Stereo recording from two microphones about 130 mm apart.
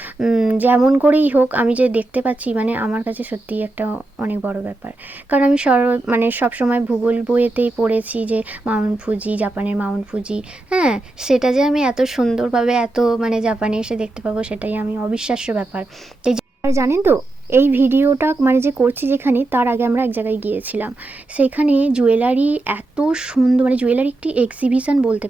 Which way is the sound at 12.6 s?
5° right (ahead or behind).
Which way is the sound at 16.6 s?
20° right (ahead or behind).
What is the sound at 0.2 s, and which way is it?
Speech, 5° right (ahead or behind).